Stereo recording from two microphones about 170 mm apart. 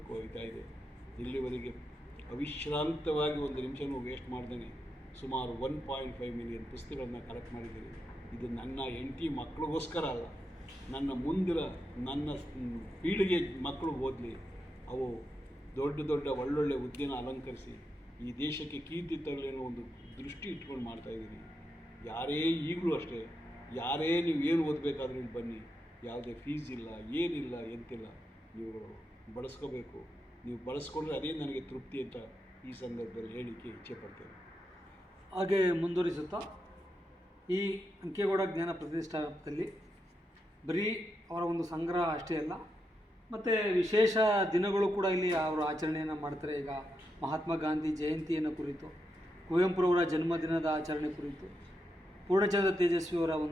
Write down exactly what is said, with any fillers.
ಕೋರಿತಾ ಇದೆ. ಇಲ್ಲಿವರೆಗೆ ಅವಿಶ್ರಾಂತವಾಗಿ ಒಂದು ನಿಮಿಷನೂ ವೇಸ್ಟ್ ಮಾಡ್ದೇ ಸುಮಾರು ಒನ್ ಪಾಯಿಂಟ್ ಫೈವ್ ಮಿಲಿಯನ್ ಪುಸ್ತಕಗಳನ್ನ ಕಲೆಕ್ಟ್ ಮಾಡಿದ್ದೀನಿ. ಇದು ನನ್ನ ಹೆಂಡತಿ ಮಕ್ಕಳಿಗೋಸ್ಕರ ಅಲ್ಲ, ನನ್ನ ಮುಂದಿನ ನನ್ನ ಪೀಳಿಗೆ ಮಕ್ಕಳು ಓದಲಿ, ಅವು ದೊಡ್ಡ ದೊಡ್ಡ ಒಳ್ಳೊಳ್ಳೆ ಹುದ್ದೆನ ಅಲಂಕರಿಸಿ ಈ ದೇಶಕ್ಕೆ ಕೀರ್ತಿ ತರಲಿ ಅನ್ನೋ ಒಂದು ದೃಷ್ಟಿ ಇಟ್ಕೊಂಡು ಮಾಡ್ತಾಯಿದ್ದೀನಿ. ಯಾರೇ ಈಗಲೂ ಅಷ್ಟೇ, ಯಾರೇ ನೀವು ಏನು ಓದಬೇಕಾದ್ರೂ ಇಲ್ಲಿ ಬನ್ನಿ, ಯಾವುದೇ ಫೀಸ್ ಇಲ್ಲ, ಏನಿಲ್ಲ, ಎಂತಿಲ್ಲ, ನೀವು ಬಳಸ್ಕೋಬೇಕು. ನೀವು ಬಳಸ್ಕೊಂಡ್ರೆ ಅದೇ ನನಗೆ ತೃಪ್ತಿ ಅಂತ ಈ ಸಂದರ್ಭದಲ್ಲಿ ಹೇಳಲಿಕ್ಕೆ ಇಚ್ಛೆ ಪಡ್ತೇನೆ. ಹಾಗೆ ಮುಂದುವರಿಸುತ್ತಾ ಈ ಅಂಕೇಗೌಡ ಜ್ಞಾನ ಪ್ರತಿಷ್ಠಾನದಲ್ಲಿ ಬರೀ ಅವರ ಒಂದು ಸಂಗ್ರಹ ಅಷ್ಟೇ ಅಲ್ಲ, ಮತ್ತು ವಿಶೇಷ ದಿನಗಳು ಕೂಡ ಇಲ್ಲಿ ಅವರು ಆಚರಣೆಯನ್ನು ಮಾಡ್ತಾರೆ. ಈಗ ಮಹಾತ್ಮ ಗಾಂಧಿ ಜಯಂತಿಯನ್ನು ಕುರಿತು, ಕುವೆಂಪುರವರ ಜನ್ಮದಿನದ ಆಚರಣೆ ಕುರಿತು, ಪೂರ್ಣಚಂದ್ರ ತೇಜಸ್ವಿಯವರ ಒಂದು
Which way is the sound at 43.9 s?
20° right (ahead or behind).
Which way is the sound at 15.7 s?
15° left (ahead or behind).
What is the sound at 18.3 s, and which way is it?
A man's voice, 15° left (ahead or behind).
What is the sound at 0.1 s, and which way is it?
A man's voice, 10° left (ahead or behind).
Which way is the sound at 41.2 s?
20° right (ahead or behind).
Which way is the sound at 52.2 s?
20° right (ahead or behind).